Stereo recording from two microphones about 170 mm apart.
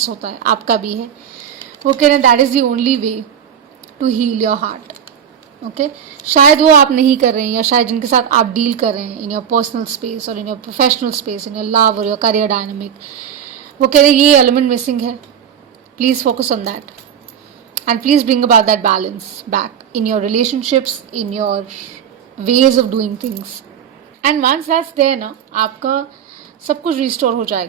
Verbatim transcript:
होता है, आपका भी है। वो कह रहे हैं that is the only way to heal your heart. Okay, शायद वो आप नहीं कर रहे हैं, या शायद जिनके साथ आप डील कर रहे हैं इन योर पर्सनल स्पेस और in your professional space, in your love और योर करियर डायनामिक, वो कह रहे हैं ये एलिमेंट मिसिंग है, please focus on that and please bring about that balance back in your relationships, in your ways of doing things. And once that's there ना, आपका सब कुछ रिस्टोर हो जाएगा।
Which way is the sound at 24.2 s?
50° right (ahead or behind).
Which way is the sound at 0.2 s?
45° right (ahead or behind).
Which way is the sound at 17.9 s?
40° right (ahead or behind).